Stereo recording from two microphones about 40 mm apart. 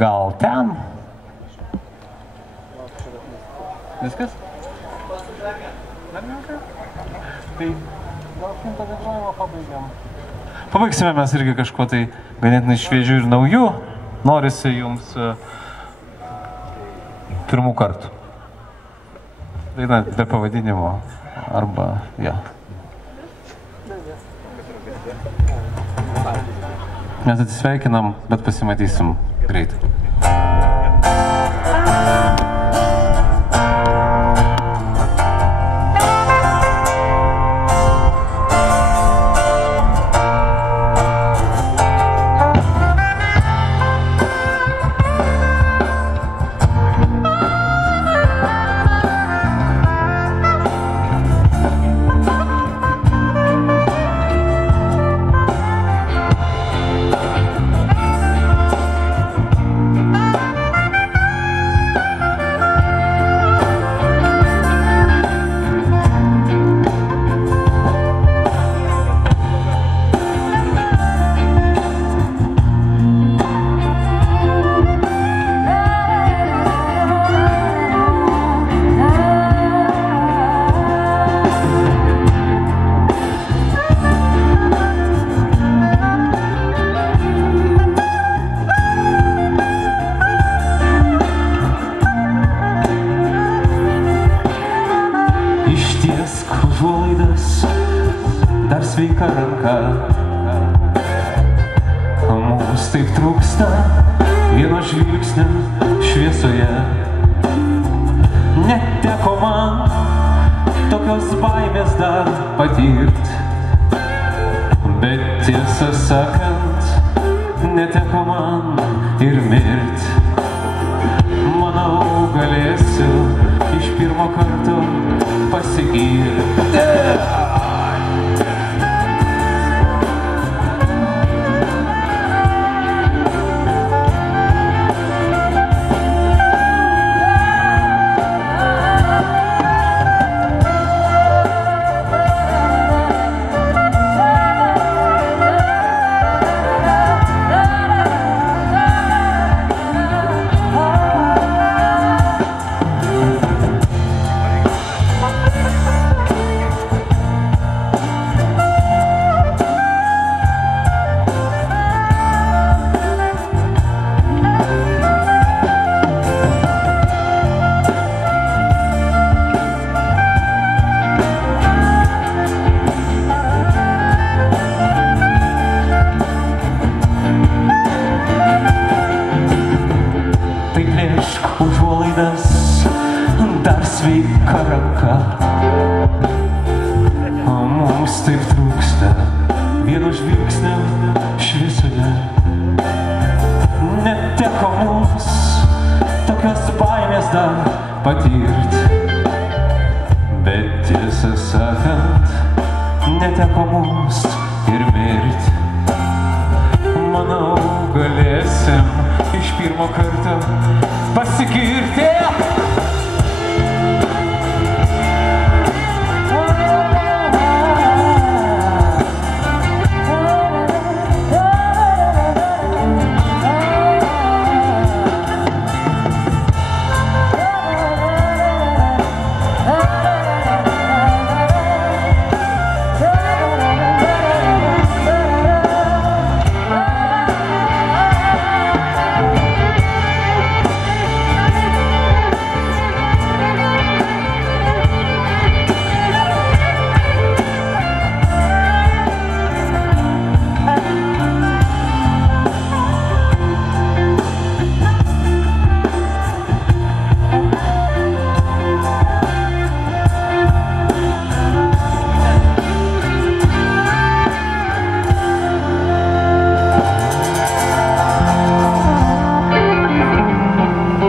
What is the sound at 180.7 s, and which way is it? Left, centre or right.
Music, centre.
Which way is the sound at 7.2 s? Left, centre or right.
Centre.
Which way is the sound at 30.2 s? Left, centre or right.
Centre.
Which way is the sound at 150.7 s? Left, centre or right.
Centre.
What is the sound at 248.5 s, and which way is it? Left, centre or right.
Music, centre.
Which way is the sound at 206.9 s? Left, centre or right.
Centre.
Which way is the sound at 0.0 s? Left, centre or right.
Right.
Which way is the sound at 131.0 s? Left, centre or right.
Centre.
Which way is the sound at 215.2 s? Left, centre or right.
Centre.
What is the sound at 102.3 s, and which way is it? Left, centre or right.
Music, centre.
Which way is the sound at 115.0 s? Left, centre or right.
Centre.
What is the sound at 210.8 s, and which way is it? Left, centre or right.
Music, centre.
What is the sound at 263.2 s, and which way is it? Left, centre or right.
Music, centre.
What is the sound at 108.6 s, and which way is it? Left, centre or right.
Music, centre.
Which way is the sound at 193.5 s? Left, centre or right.
Centre.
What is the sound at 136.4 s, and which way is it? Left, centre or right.
Music, centre.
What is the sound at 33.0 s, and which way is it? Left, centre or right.
Music, right.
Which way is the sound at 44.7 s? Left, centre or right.
Centre.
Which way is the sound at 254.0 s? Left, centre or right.
Centre.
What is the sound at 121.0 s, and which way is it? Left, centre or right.
Music, centre.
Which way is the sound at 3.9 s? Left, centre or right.
Centre.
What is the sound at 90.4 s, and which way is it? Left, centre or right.
Music, centre.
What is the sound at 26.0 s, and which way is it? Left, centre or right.
Vehicle, right.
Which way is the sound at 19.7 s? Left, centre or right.
Centre.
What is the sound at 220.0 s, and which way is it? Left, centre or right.
Music, centre.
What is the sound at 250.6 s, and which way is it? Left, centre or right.
Music, centre.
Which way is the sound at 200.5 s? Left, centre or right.
Centre.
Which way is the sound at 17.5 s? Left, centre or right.
Centre.